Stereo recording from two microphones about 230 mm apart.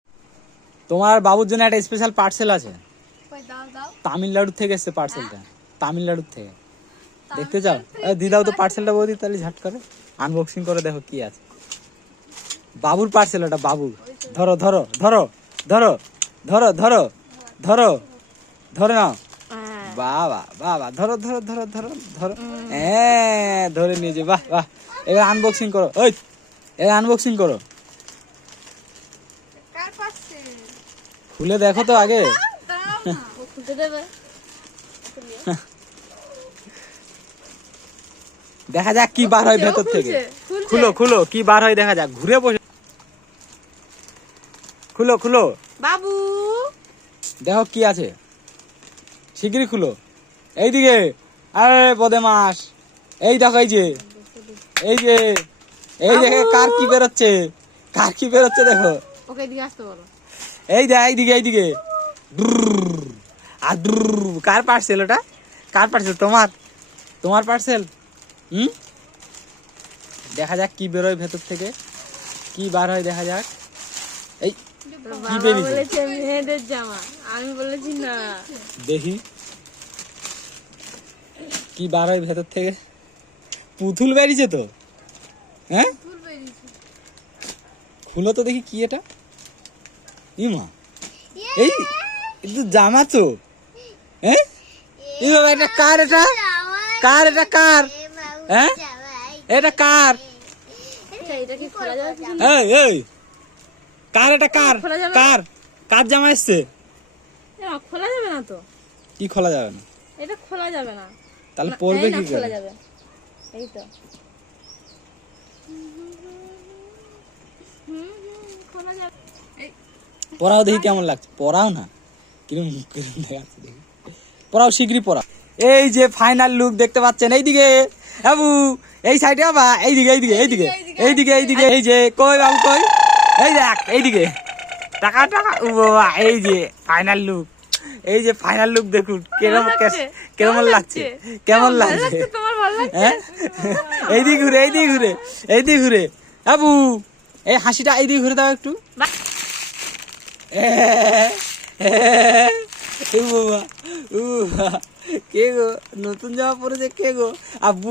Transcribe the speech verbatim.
তোমার বাবুর জন্য একটা স্পেশাল পার্সেল আছে। তামিলনাড়ু থেকে এসছে পার্সেলটা, তামিলনাড়ু থেকে। দেখতে চাও? দিয়ে দাও তো পার্সেলটা বৌদি, তাহলে ঝাট করে আনবক্সিং করে দেখো কি আছে। বাবুর পার্সেল ওটা, বাবুর। ধরো ধরো ধরো ধরো ধরো ধরো ধরো ধরে নাও। বাবা বাবা, ধরো ধরো ধরো ধরো ধরো। হ্যাঁ ধরে নিয়েছে, বাহ বাহ। এবার আনবক্সিং করো, ওই এবার আনবক্সিং করো, খুলে দেখো তো আগে। দেখা যাক কি বার হয় ভেতর থেকে। খুলো খুলো, কি বার হয় দেখা যাক। ঘুরে বসে খুলো খুলো বাবু, দেখো কি আছে। শিগগিরই খুলো। এইদিকে, আরে পদে মাস, এই দেখো, এই যে এই যে এই দেখে কার কি বেরোচ্ছে, কার কি বেরোচ্ছে দেখো। ওকে এদিকে আসতে বলো। এই দেখ, এইদিকে এইদিকে। আর কার পার্সেল ওটা? কার পার্সেল? তোমার, তোমার পার্সেল। হুম, দেখা যাক কি বেরোয় ভেতর থেকে, কি বার হয় দেখা যাক। এই কি বেরিয়েছে? মেয়েদের জামা। আমি বলেছি না। দেখি কি বার হয় ভেতর থেকে। পুতুল বেরিয়েছে তো। হ্যাঁ, খুলো তো দেখি কি এটা। ইমা, এই একটু জামা তো। হ্যাঁ, এটা কার? এটা কার? এটা কার? হ্যাঁ, এটা কার? এই এই কার? এটা কার? কার কার জামা এসছে? খোলা যাবে না তো। কি খোলা যাবে না? এটা খোলা যাবে না। তাহলে পরবে কি করে? এই তো খোলা যাবে। পরাও দেখি কেমন লাগছে। পরাও না, কিরকম কিরকম দেখাচ্ছে দেখি। পরাও, শিগগিরই পরাও। এই যে ফাইনাল লুক দেখতে পাচ্ছেন। এইদিকে বাবু, এই সাইডে বাবা, এইদিকে এইদিকে এইদিকে এইদিকে এইদিকে। এই যে কই বাবু কই? এই দেখ এইদিকে, টাকা টাকা। বাবা, এই যে ফাইনাল লুক, এই যে ফাইনাল লুক দেখুন কেমন কেমন লাগছে, কেমন লাগছে। হ্যাঁ, এইদিকে ঘুরে, এইদিকে ঘুরে, এইদিকে ঘুরে বাবু। এই হাসিটা এইদিকে ঘুরে দাও একটু। বাবা, কে গো নতুন জামা পরেছে? কে গো? আব্বু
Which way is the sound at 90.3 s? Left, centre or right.
Right.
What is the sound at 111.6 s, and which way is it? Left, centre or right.
Speech, right.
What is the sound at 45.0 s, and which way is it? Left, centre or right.
Speech, centre.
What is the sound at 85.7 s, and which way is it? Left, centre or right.
Speech, right.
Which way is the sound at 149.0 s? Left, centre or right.
Centre.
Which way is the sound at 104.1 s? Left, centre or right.
Right.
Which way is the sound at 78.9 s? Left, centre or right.
Right.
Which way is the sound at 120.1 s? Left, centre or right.
Right.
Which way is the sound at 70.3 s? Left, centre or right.
Centre.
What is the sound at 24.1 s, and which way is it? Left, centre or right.
Speech, centre.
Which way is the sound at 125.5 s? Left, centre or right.
Centre.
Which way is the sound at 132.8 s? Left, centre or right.
Centre.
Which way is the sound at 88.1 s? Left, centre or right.
Right.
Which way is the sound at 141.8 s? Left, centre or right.
Centre.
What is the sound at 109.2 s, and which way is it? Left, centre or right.
Speech, right.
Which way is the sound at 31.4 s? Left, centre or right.
Centre.